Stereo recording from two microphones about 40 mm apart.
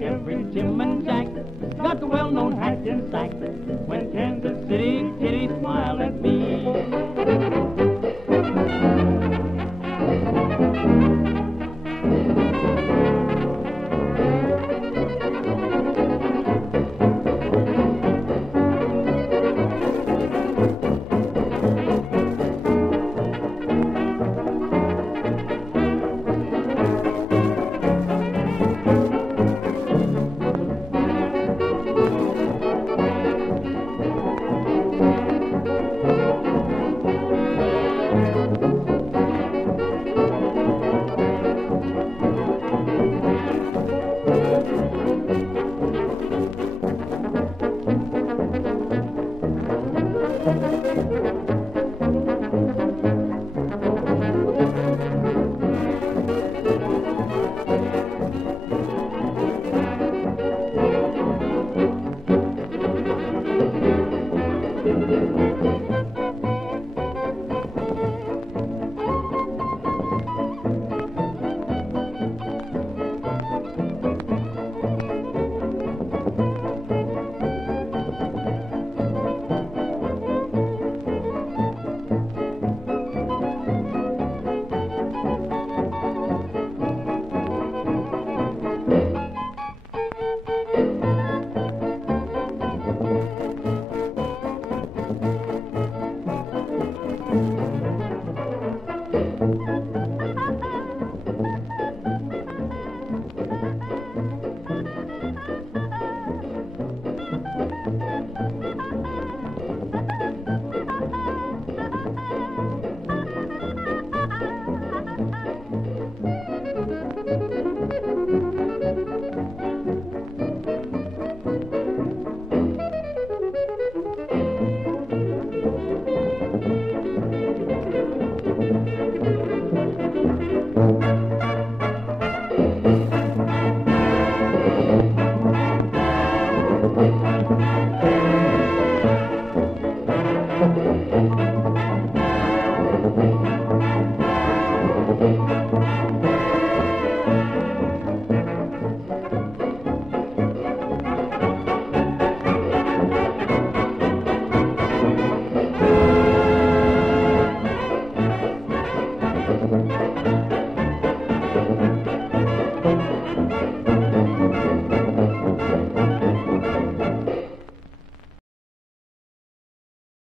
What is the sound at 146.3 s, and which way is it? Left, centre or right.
Music, centre.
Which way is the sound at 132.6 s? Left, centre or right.
Centre.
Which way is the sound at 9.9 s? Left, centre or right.
Centre.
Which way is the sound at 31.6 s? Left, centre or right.
Centre.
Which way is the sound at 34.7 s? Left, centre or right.
Centre.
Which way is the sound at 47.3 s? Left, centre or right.
Centre.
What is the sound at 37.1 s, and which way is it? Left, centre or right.
Music, centre.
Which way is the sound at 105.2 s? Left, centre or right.
Centre.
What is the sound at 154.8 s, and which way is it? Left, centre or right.
Brass instrument, centre.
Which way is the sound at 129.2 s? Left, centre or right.
Centre.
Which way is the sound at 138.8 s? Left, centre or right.
Centre.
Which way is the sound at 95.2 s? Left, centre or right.
Centre.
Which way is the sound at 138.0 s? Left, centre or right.
Centre.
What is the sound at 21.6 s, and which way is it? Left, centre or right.
Music, centre.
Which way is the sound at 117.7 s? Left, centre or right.
Centre.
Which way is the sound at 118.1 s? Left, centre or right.
Centre.